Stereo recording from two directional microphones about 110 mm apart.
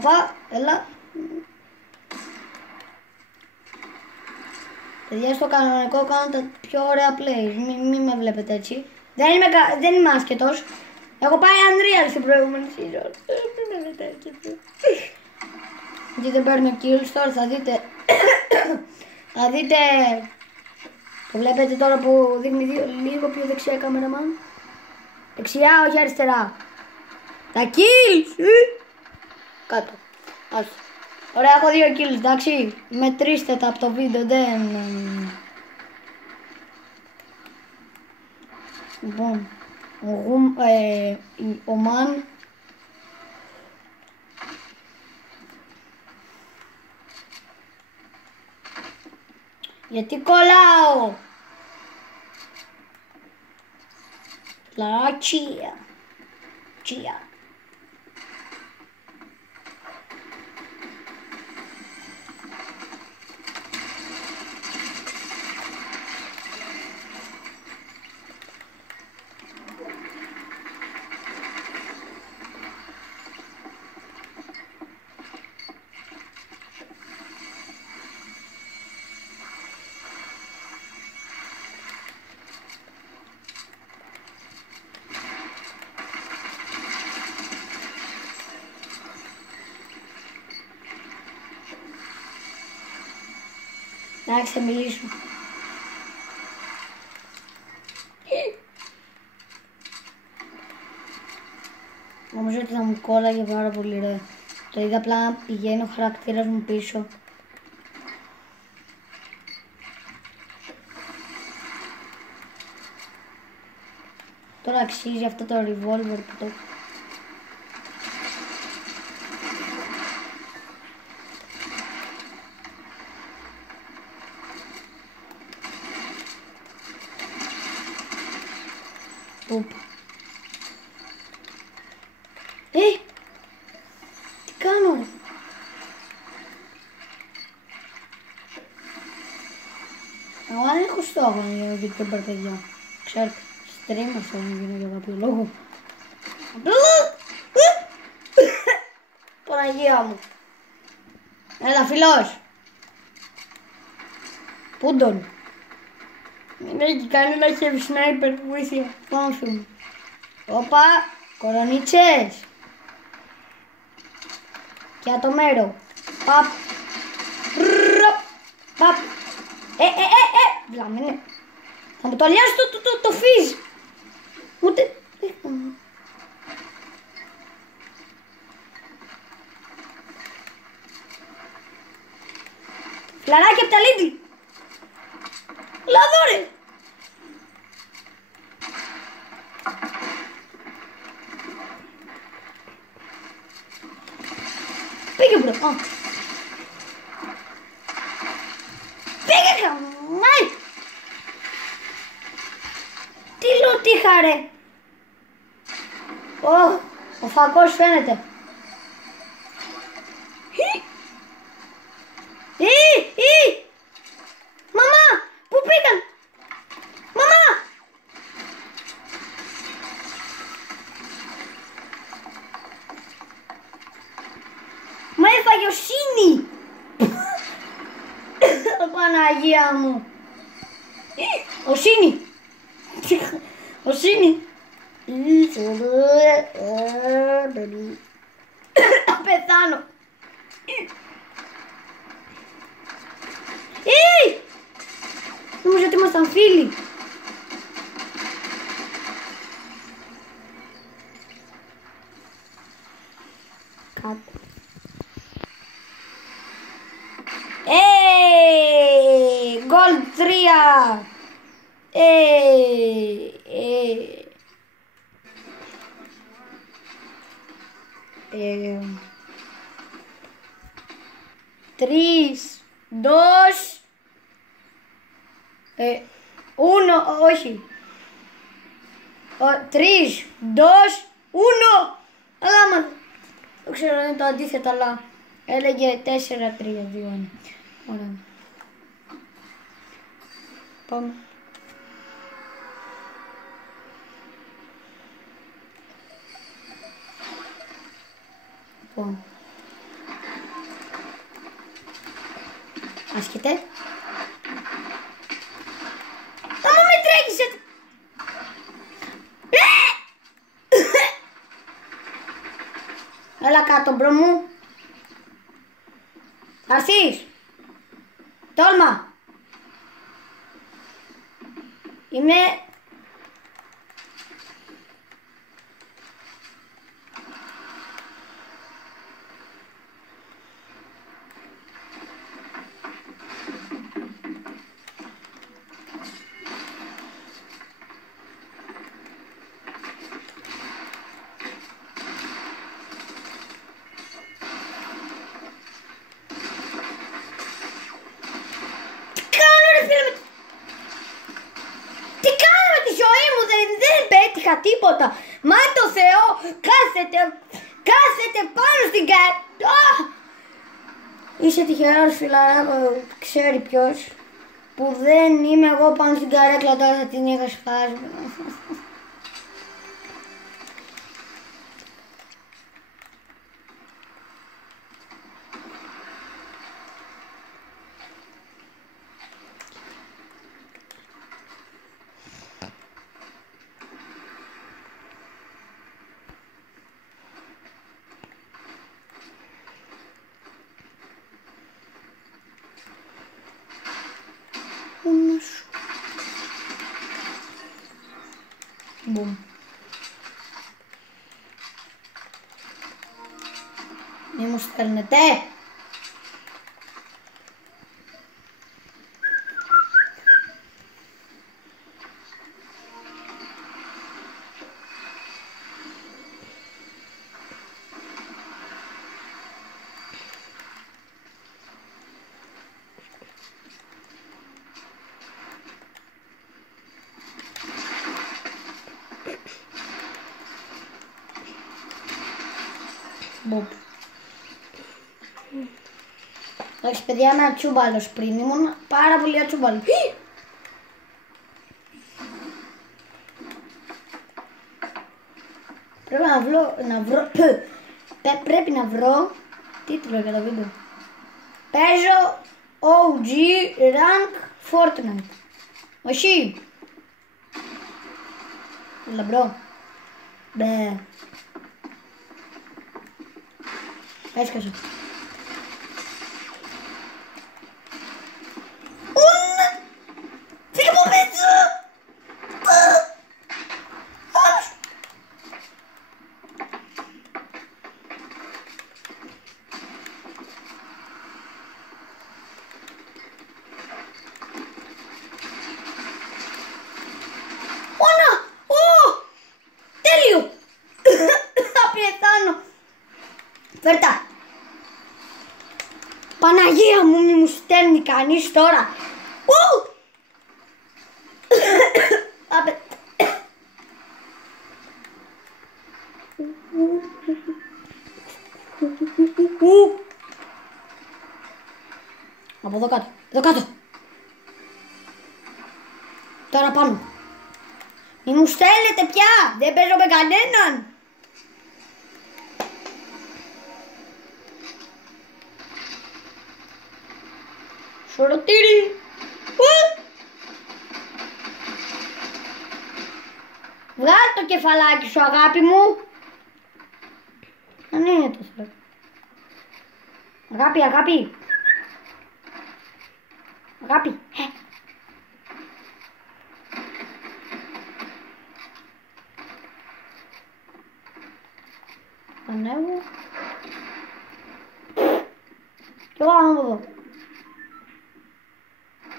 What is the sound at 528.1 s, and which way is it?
A woman's voice, 90° left.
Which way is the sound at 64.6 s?
20° left (ahead or behind).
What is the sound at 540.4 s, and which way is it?
A woman's voice, 75° left (ahead or behind).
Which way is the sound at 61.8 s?
15° right (ahead or behind).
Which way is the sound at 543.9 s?
65° left (ahead or behind).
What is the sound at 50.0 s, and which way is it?
A child's voice, 65° left (ahead or behind).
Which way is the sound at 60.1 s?
20° left (ahead or behind).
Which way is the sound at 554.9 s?
80° left.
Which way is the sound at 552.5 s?
65° left (ahead or behind).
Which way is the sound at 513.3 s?
90° left.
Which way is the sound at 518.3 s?
90° left.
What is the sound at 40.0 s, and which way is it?
Speech, 60° left (ahead or behind).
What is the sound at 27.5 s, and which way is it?
Speech, 30° left (ahead or behind).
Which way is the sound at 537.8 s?
70° left (ahead or behind).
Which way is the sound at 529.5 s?
90° left.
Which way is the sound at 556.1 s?
70° left (ahead or behind).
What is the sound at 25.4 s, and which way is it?
A woman's voice, 45° left (ahead or behind).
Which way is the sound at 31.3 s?
80° left.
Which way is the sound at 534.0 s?
90° left.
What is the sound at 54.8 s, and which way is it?
A child's voice, 75° left (ahead or behind).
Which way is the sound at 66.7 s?
20° left (ahead or behind).